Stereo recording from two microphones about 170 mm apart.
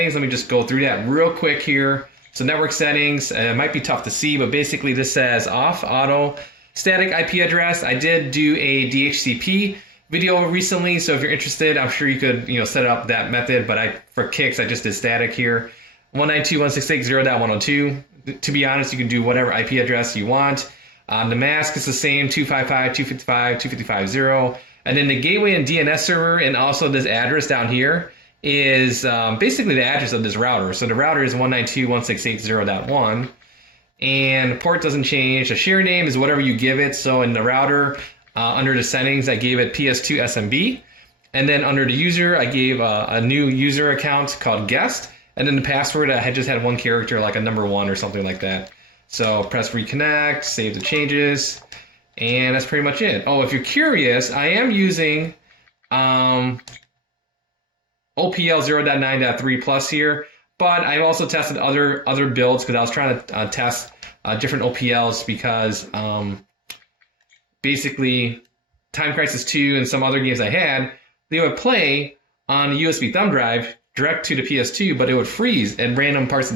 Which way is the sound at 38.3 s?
65° right (ahead or behind).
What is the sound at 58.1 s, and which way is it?
Speech, 65° right (ahead or behind).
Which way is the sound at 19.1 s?
55° right (ahead or behind).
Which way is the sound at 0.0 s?
60° right (ahead or behind).